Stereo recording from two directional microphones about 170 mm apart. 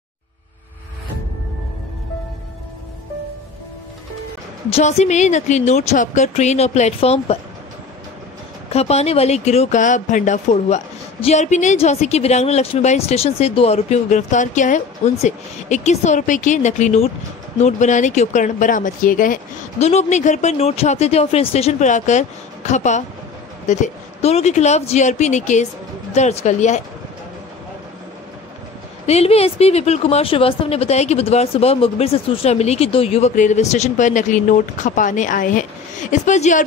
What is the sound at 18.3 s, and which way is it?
Speech, 50° left (ahead or behind).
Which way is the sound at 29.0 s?
40° left (ahead or behind).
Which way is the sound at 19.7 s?
40° left (ahead or behind).